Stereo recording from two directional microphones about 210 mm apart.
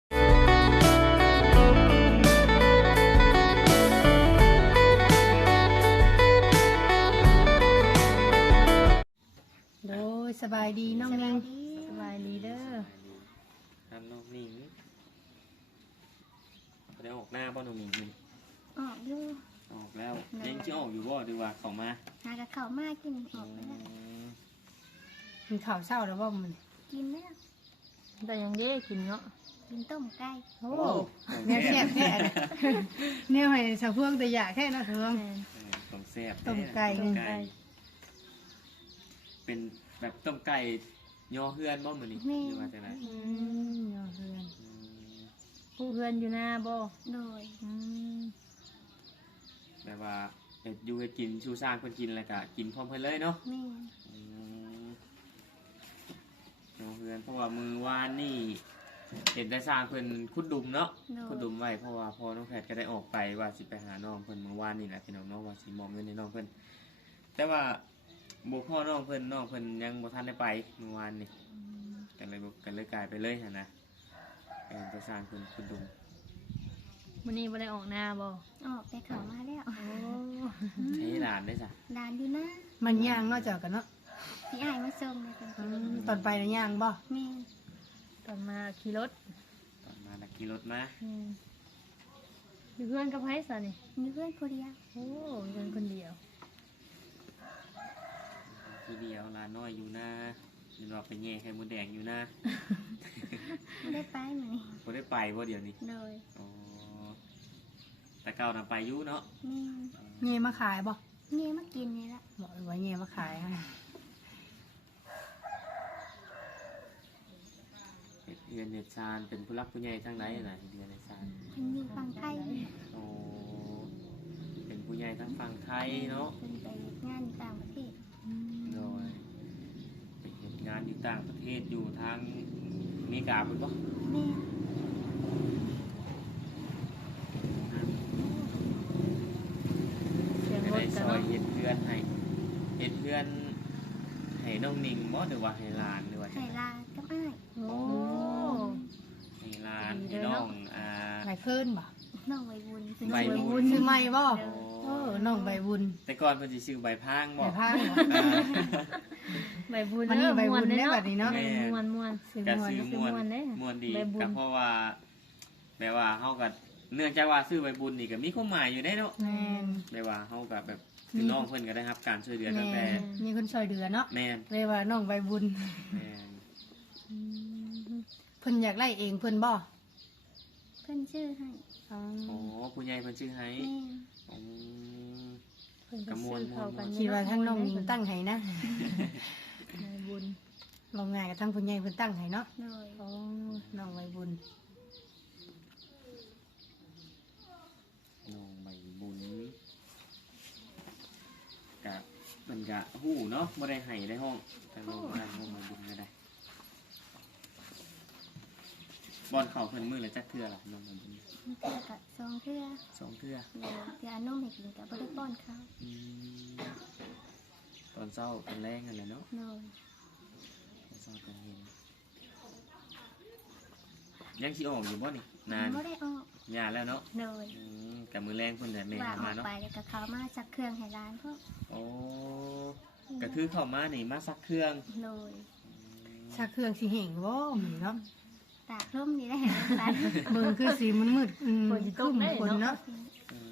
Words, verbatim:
โดยสบายดีน้องนิ่งสบายดีเด้อทำน้องนิ่งเดี๋ยวออกหน้าป้อนน้องนิ่งดูออกอยู่ออกแล้วยังจะออกอยู่บ่ดีว่าเข้ามาหากับเข้ามากินออกไปแล้วกินข้าวเช้าแล้วบ่มันกินแล้วแต่ยังเด้กินเนาะกินต้มไก่โอ้เนี่ยแซ่บแท้เนี่ยให้สาวพวงแต่อยากแค่นะเฮืองต้มแซ่บต้มไก่เป็นแบบต้มไก่ย่อเฮือนบ่เหมือนนี่หรือว่าจังได๋อืมย่อเฮือนผู้เฮือนอยู่หน้าบ่โดยอืมแบบว่าเฮ็ดอยู่เฮ็ดกินชูสร้างเพิ่นกินแล้วก็กินพร้อมเพิ่นเลยเนาะนี่อืมย่อเฮือนเพราะว่ามื้อวานนี่เห็นได้สร้างเพิ่นขุดดุมเนาะขุดดุมไว้เพราะว่าพอน้องแพทย์ก็ได้ออกไปว่าสิไปหาน้องเพิ่นมื้อวานนี่แหละพี่น้องเนาะว่าสิมอบเงินให้น้องเพิ่นแต่ว่าบ่พ่อน้องเพิ่นน้องเพิ่นยังบ่ทันได้ไปเมื่อวานนี่ก็เลยก็เลยกลายไปเลยหั่นนะเป็นไปสร้างเพิ่นขุดดุมมื้อนี้บ่ได้ออกหน้าบ่ออกไปเข้ามาแล้วโอ้ให้หลานได้ซะหลานอยู่นะมันย่างเนาะเจ้ากันเนาะพี่อ้ายมาส่งเลยตอนไปน่ะย่างบ่แม่ตอนมาขี่รถตอนมาน่ะขี่รถมาอืมอยู่เพื่อนกับไผซะนี่อยู่เพื่อนคนเดียวโอ้อยู่เพื่อนคนเดียวทีเดียวลาน้อยอยู่นะนี่เราไปแย่ไข่มดแดงอยู่นะไม่ได้ไปไหมไม่ได้ไปว่าเดี๋ยวนี้เลยอ๋อแต่เก่าน่ะไปยุ่เนาะแย่มาขายบ่แย่มากินนี่ละบอกว่าแย่มาขายฮะเรียนเน็ตซานเป็นผู้รักผู้ใหญ่ทั้งไหนน่ะเรียนเน็ตซานเป็นอยู่ฝั่งไทยโอ้เป็นผู้ใหญ่ทั้งฝั่งไทยเนาะเป็นไปงานต่างประเทศโดยไปเห็นงานอยู่ต่างประเทศอยู่ทางอเมริกาเป็นปะไม่ได้ซอยเห็ดเพื่อนให้เห็ดเพื่อนให้น้องนิ่งบ่หรือว่าให้ลานหรือว่าให้ลานก็ได้โอ้ให้ลานให้น้องอ่าใบเพิ่นบ่น้องใบบุญใบบุญซื้อใหม่บ่โอ้น้องใบบุญแต่ก่อนเพิ่นสิชื่อใบพางบ่ใบพางใบบุญมันนี่ใบบุญได้แบบนี้เนาะม่วนม่วนซื้อม่วนซื้อม่วนเด้ม่วนดีก็เพราะว่าแปลว่าเฮาก็เนื่องจากว่าซื้อใบบุญนี่ก็มีความหมายอยู่ได้เนาะแม่นแปลว่าเฮาก็แบบพี่น้องเพิ่นก็ได้รับการช่วยเหลือตั้งแต่มีคนช่วยเหลือเนาะแม่นแปลว่าน้องใบบุญแม่นเพิ่นอยากไล่เองเพิ่นบ่เพิ่นชื่อให้อ๋อผู้ใหญ่เพิ่นชื่อให้อ๋อกระมวลคิดว่าทั้งน้องนิ่งตั้งให้นะใบบุญลองง่ายกับทั้งผู้ใหญ่เพิ่นตั้งให้เนาะอ๋อน้องใบบุญน้องใบบุญกะมันกะหู้เนาะบ่ได้ให้ได้ห้องแต่ลงมาห้องใบบุญก็ได้บอลเข่าเพิ่นมือเลยจักเทื่อล่ะน้องใบบุญเทื่อกับสองเทื่อสองเทื่อเทื่อนุ่มให้กินกับบ่ได้ป้อนข้าวตอนเช้าตอนแรงกันเลยเนาะตอนเช้าตอนเย็นยังสิออกอยู่บ่นี่นานบ่ได้ออกยาแล้วเนาะเลยกับมือแรงเพิ่นน่ะแม่มาเนาะไปแล้วก็เข้ามาซักเครื่องให้ร้านพวกโอ้ก็คือเข้ามานี่มาซักเครื่องเลยซักเครื่องสิแห้งบ่มื้อเนาะตากลมนี่ได้เห็นร้านเบิ่งคือสีมันมืดฝนตกได้เนาะ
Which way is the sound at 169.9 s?
50° left (ahead or behind).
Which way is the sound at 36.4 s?
15° left (ahead or behind).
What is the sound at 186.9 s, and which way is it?
Speech, 15° left (ahead or behind).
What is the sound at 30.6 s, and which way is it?
Speech, 15° right (ahead or behind).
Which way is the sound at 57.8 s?
45° left (ahead or behind).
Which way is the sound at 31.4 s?
15° left (ahead or behind).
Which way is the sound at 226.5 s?
50° left (ahead or behind).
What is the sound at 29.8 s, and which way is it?
Speech, 5° left (ahead or behind).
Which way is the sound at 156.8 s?
50° left (ahead or behind).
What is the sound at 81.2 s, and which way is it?
Speech, 50° left (ahead or behind).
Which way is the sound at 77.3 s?
5° right (ahead or behind).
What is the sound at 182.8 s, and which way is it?
Speech, 50° left (ahead or behind).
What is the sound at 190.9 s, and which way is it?
Speech, 15° left (ahead or behind).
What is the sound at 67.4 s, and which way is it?
Speech, 50° left (ahead or behind).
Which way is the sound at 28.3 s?
15° right (ahead or behind).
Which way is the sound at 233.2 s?
50° left (ahead or behind).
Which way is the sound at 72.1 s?
50° left (ahead or behind).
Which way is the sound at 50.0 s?
50° left (ahead or behind).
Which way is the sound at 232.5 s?
45° left (ahead or behind).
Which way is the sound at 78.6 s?
5° left (ahead or behind).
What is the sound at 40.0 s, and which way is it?
Speech, 50° left (ahead or behind).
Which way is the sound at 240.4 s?
10° right (ahead or behind).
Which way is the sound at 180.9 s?
5° left (ahead or behind).